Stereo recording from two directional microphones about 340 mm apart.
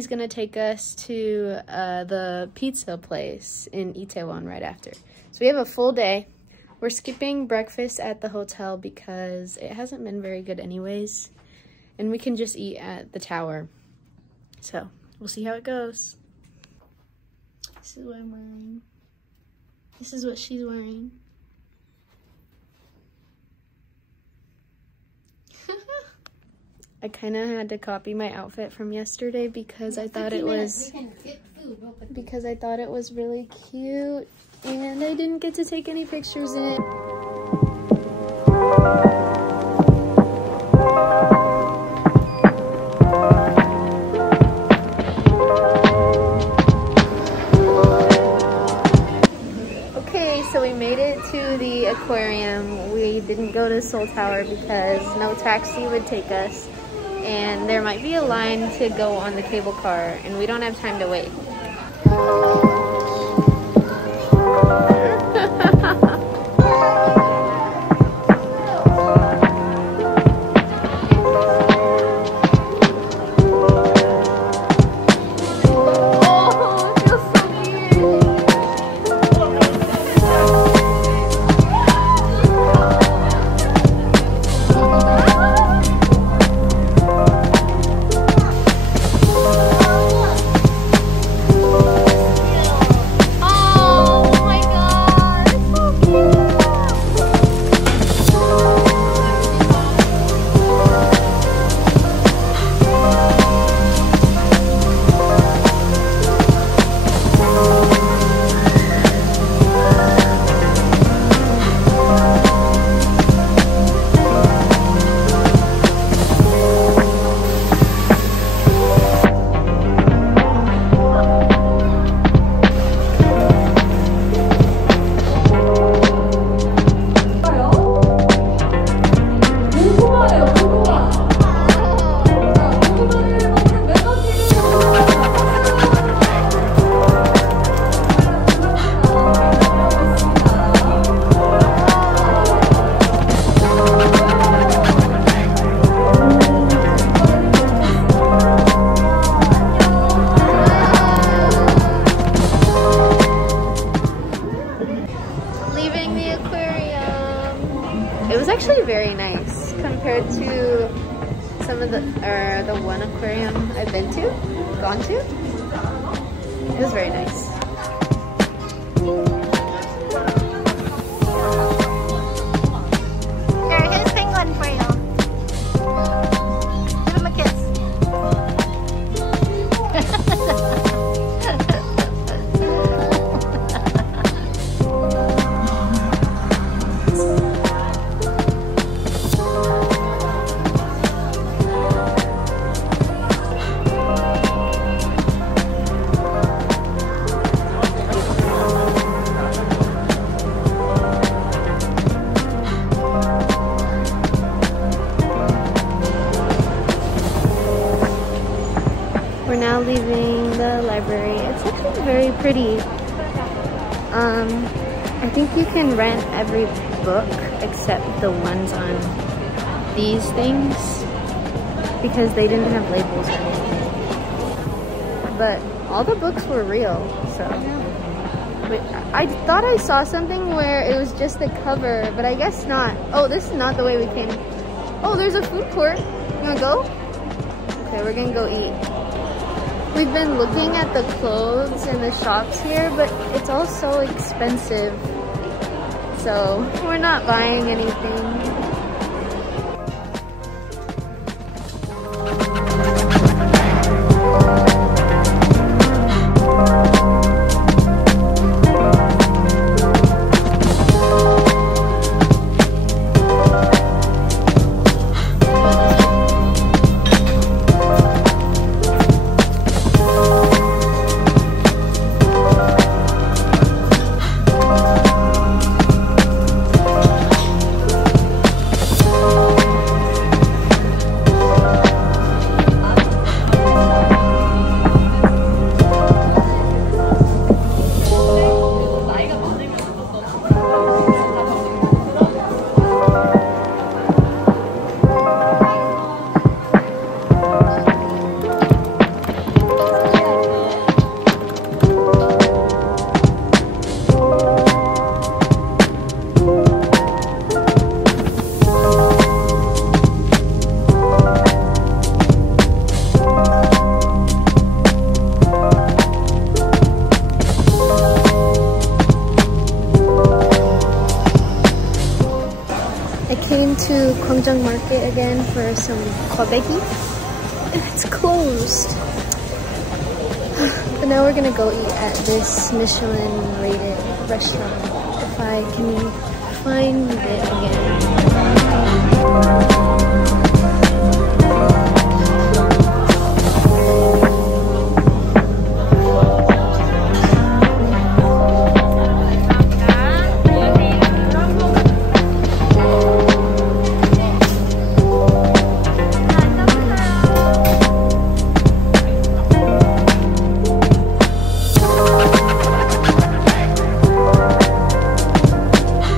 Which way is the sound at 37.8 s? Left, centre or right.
Centre.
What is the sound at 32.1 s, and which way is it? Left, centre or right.
Speech, centre.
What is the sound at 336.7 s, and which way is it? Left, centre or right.
Speech, centre.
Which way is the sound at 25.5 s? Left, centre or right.
Centre.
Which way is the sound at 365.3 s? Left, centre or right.
Centre.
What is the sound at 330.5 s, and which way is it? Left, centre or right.
A woman's voice, centre.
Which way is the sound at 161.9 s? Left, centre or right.
Centre.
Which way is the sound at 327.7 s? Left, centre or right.
Centre.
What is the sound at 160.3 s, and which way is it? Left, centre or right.
Music, centre.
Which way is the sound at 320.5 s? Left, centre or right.
Centre.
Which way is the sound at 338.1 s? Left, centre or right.
Centre.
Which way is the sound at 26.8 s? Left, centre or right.
Centre.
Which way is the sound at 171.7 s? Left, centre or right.
Centre.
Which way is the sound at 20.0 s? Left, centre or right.
Centre.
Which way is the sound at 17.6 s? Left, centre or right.
Centre.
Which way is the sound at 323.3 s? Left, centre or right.
Centre.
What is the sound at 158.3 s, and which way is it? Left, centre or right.
Music, centre.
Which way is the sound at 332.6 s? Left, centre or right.
Centre.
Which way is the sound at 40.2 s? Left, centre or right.
Centre.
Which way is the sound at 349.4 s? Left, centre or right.
Centre.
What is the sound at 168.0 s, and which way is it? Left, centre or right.
Music, centre.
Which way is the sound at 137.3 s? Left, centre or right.
Centre.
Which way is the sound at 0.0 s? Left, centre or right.
Centre.